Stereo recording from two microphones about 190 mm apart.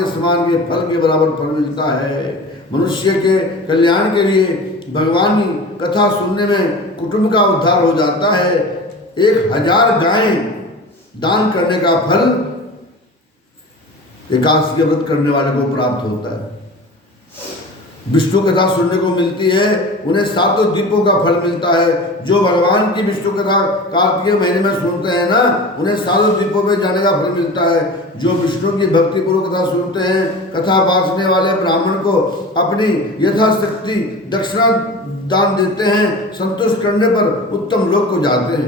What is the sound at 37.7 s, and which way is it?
A man's voice, 25° left (ahead or behind).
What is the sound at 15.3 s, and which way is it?
A man's voice, 25° left (ahead or behind).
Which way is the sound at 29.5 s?
25° left (ahead or behind).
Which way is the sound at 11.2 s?
25° left (ahead or behind).